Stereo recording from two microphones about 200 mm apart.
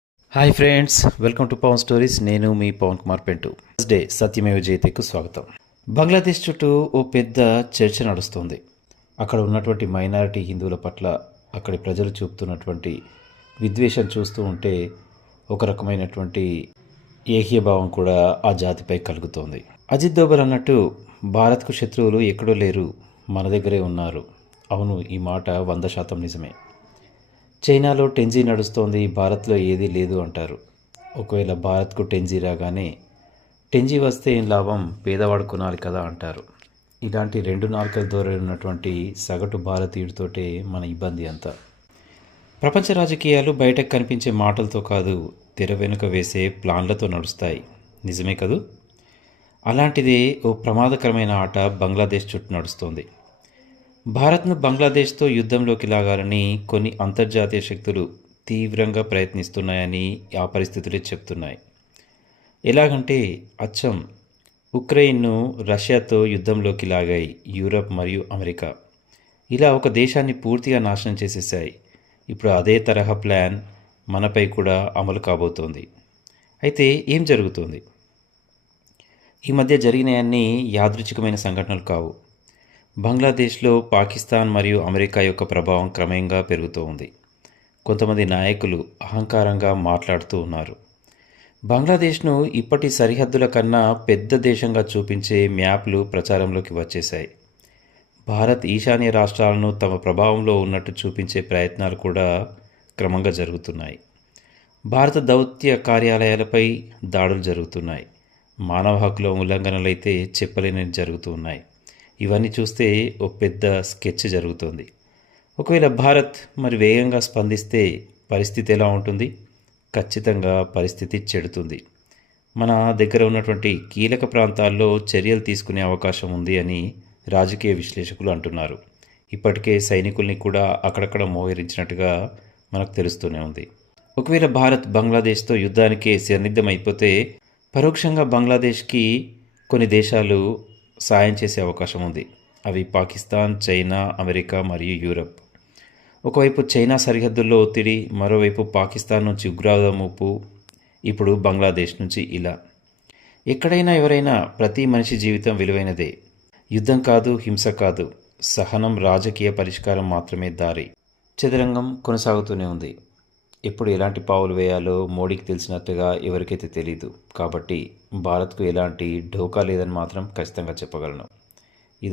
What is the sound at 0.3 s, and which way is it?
Speech, 50° left (ahead or behind).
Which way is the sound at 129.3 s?
40° left (ahead or behind).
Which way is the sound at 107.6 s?
40° left (ahead or behind).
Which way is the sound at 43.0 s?
40° left (ahead or behind).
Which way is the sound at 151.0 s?
40° left (ahead or behind).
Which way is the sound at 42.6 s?
40° left (ahead or behind).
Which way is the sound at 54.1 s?
40° left (ahead or behind).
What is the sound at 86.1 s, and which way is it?
Speech, 45° left (ahead or behind).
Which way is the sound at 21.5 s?
40° left (ahead or behind).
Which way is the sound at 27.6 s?
30° left (ahead or behind).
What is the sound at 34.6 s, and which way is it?
Speech, 5° left (ahead or behind).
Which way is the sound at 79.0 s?
40° left (ahead or behind).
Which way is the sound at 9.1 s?
30° left (ahead or behind).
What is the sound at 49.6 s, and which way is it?
A man's voice, 40° left (ahead or behind).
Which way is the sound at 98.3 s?
45° left (ahead or behind).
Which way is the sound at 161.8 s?
20° left (ahead or behind).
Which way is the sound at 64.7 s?
40° left (ahead or behind).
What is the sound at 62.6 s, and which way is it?
A man's voice, 40° left (ahead or behind).